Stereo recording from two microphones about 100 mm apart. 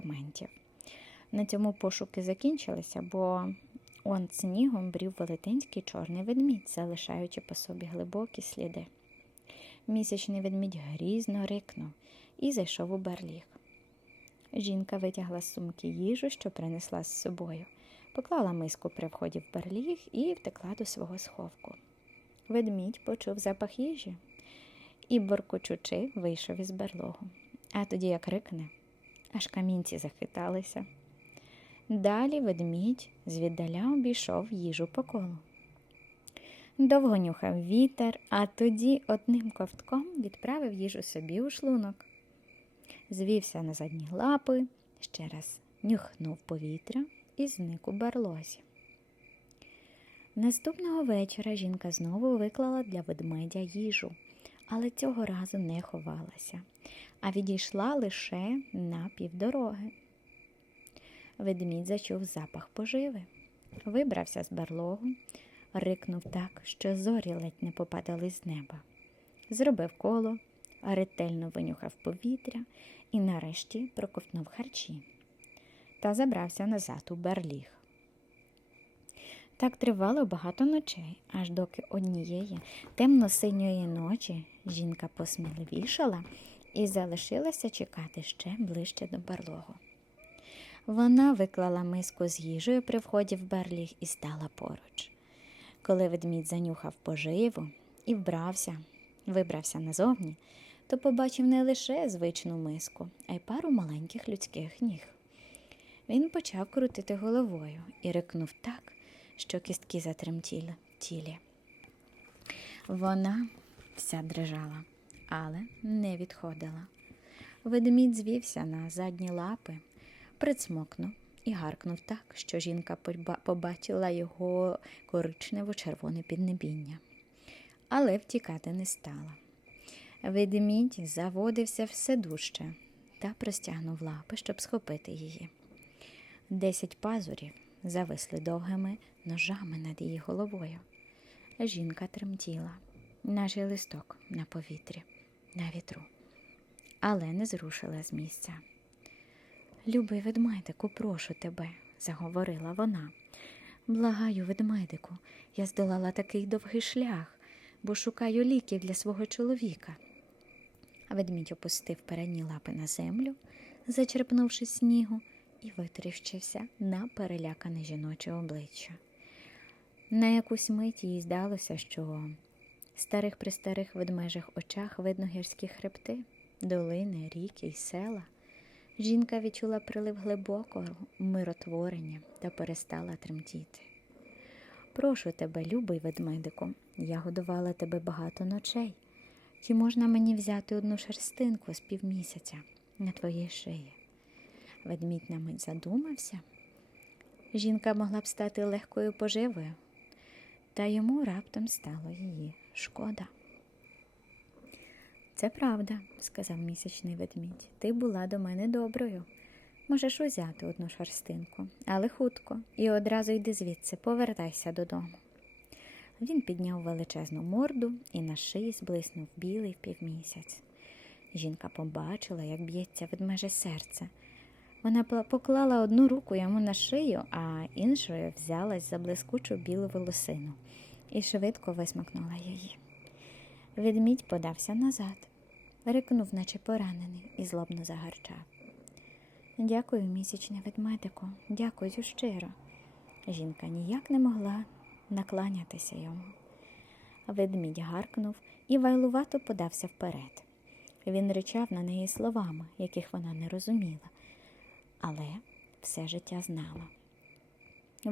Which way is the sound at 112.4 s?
15° left (ahead or behind).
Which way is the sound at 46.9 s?
10° left (ahead or behind).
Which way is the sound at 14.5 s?
15° left (ahead or behind).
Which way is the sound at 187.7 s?
20° left (ahead or behind).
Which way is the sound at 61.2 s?
10° left (ahead or behind).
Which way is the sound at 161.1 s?
5° right (ahead or behind).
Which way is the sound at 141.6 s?
15° left (ahead or behind).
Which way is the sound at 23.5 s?
10° left (ahead or behind).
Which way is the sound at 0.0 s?
10° left (ahead or behind).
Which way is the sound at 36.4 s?
15° left (ahead or behind).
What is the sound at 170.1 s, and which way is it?
Speech, 15° left (ahead or behind).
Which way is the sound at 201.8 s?
25° left (ahead or behind).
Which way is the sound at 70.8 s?
10° left (ahead or behind).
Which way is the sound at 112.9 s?
5° right (ahead or behind).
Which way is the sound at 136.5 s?
Centre (ahead or behind).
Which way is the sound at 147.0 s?
5° left (ahead or behind).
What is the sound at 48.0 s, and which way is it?
Speech, 10° left (ahead or behind).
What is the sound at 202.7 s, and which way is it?
Speech, 5° left (ahead or behind).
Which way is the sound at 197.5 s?
5° left (ahead or behind).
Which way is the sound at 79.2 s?
20° left (ahead or behind).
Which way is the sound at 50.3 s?
15° left (ahead or behind).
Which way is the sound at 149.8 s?
Centre (ahead or behind).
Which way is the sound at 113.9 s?
20° right (ahead or behind).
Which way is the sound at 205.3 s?
25° left (ahead or behind).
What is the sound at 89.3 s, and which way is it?
Speech, 5° left (ahead or behind).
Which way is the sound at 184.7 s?
15° left (ahead or behind).